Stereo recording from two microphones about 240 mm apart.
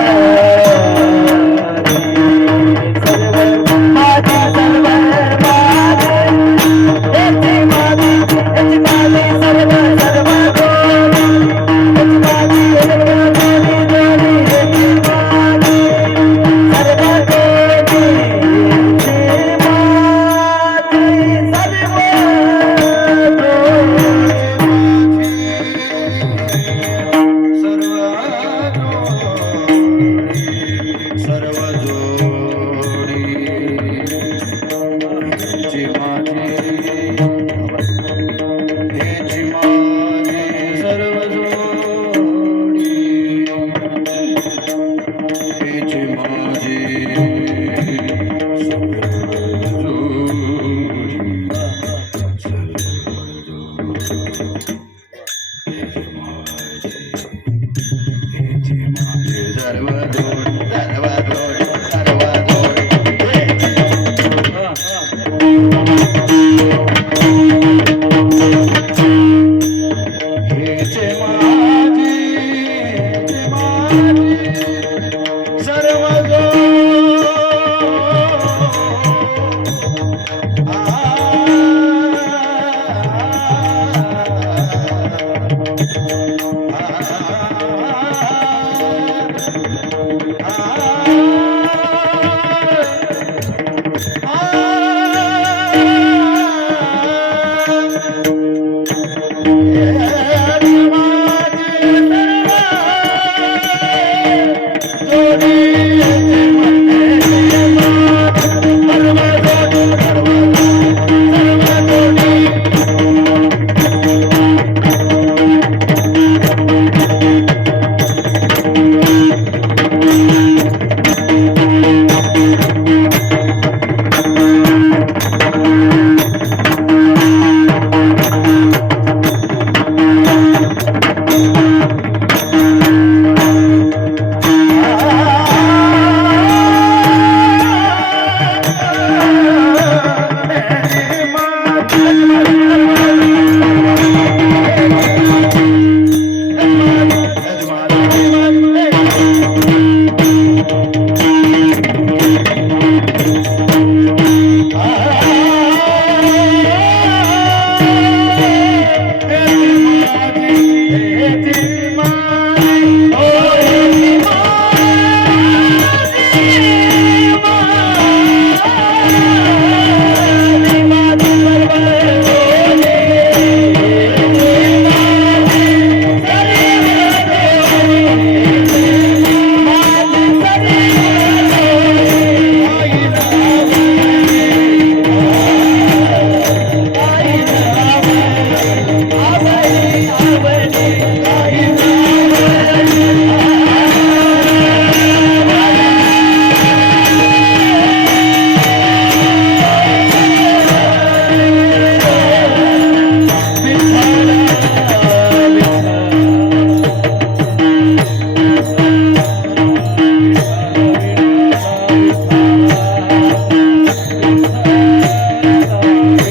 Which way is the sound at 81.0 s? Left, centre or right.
Right.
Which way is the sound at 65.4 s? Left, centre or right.
Right.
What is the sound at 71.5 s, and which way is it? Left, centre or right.
Music, right.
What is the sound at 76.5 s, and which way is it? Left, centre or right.
Music, right.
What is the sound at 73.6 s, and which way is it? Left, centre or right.
Music, right.